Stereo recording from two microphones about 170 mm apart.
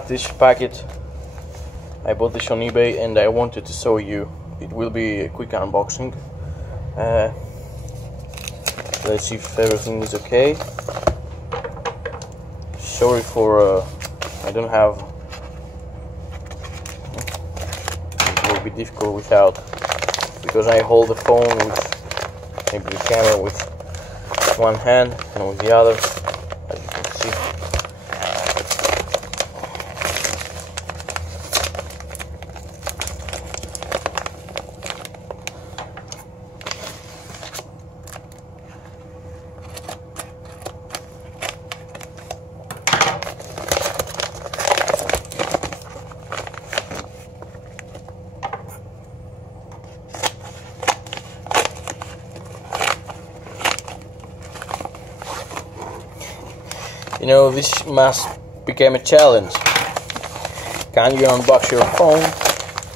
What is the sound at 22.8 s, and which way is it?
Speech, 5° right (ahead or behind).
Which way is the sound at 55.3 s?
Centre (ahead or behind).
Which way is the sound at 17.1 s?
15° left (ahead or behind).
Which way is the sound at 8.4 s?
20° right (ahead or behind).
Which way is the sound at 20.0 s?
Centre (ahead or behind).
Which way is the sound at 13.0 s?
10° left (ahead or behind).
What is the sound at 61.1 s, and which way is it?
Speech, 15° left (ahead or behind).